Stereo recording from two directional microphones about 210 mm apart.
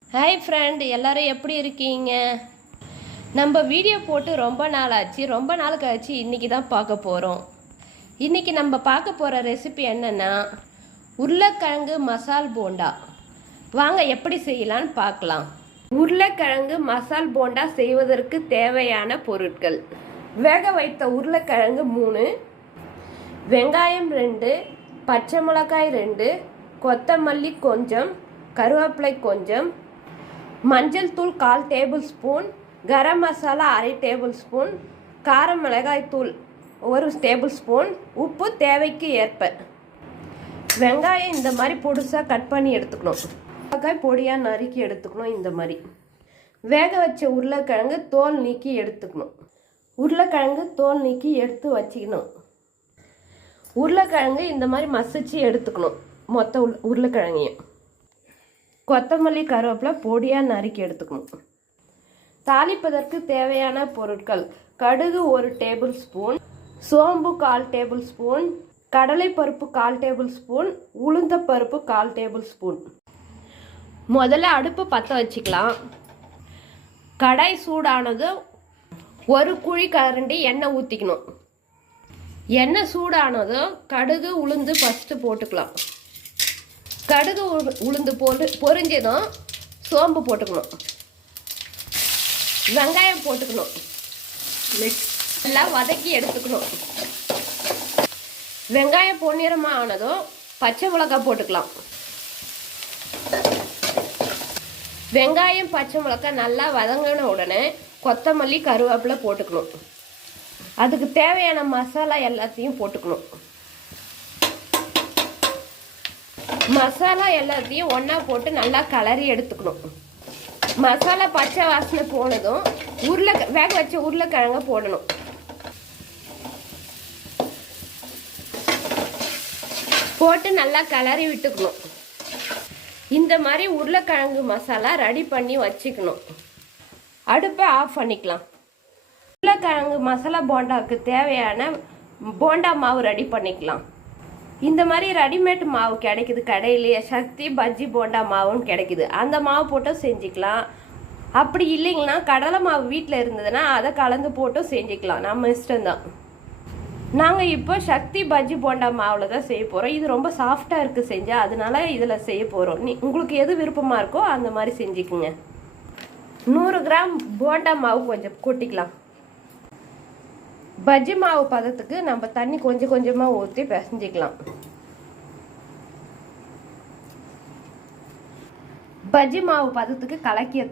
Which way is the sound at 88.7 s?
20° right (ahead or behind).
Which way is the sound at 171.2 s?
10° right (ahead or behind).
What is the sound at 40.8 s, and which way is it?
A woman's voice, 10° right (ahead or behind).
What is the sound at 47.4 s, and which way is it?
A woman's voice, 15° right (ahead or behind).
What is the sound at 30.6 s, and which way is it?
A woman's voice, 15° right (ahead or behind).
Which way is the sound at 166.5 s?
10° right (ahead or behind).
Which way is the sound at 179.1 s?
10° right (ahead or behind).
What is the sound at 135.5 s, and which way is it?
A woman's voice, 25° right (ahead or behind).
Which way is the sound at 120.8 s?
15° right (ahead or behind).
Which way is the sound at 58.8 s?
10° right (ahead or behind).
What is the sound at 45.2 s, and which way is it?
Speech, 10° right (ahead or behind).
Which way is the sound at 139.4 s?
5° right (ahead or behind).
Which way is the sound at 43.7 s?
Centre (ahead or behind).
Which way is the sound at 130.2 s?
25° right (ahead or behind).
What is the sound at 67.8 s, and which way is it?
Speech, 10° right (ahead or behind).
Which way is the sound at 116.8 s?
20° right (ahead or behind).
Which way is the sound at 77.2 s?
10° right (ahead or behind).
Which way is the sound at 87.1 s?
25° right (ahead or behind).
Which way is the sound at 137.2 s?
20° right (ahead or behind).